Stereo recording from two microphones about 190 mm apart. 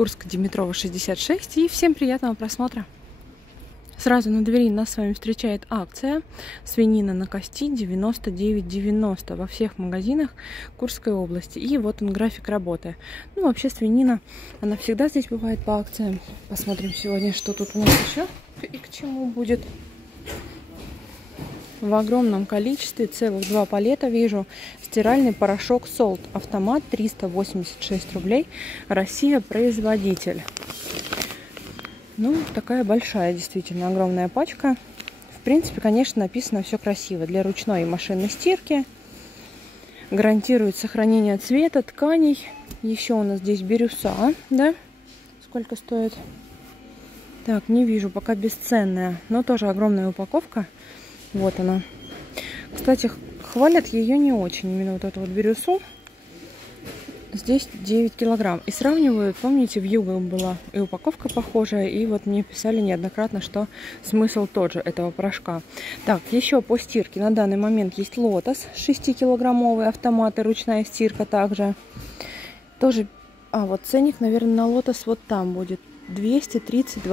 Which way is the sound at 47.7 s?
10° right (ahead or behind).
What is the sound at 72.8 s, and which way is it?
Speech, 10° right (ahead or behind).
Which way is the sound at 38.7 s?
5° right (ahead or behind).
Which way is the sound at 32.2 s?
5° right (ahead or behind).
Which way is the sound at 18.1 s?
5° right (ahead or behind).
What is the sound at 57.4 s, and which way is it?
Speech, 20° right (ahead or behind).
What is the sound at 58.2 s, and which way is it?
Speech, 5° right (ahead or behind).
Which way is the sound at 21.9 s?
Centre (ahead or behind).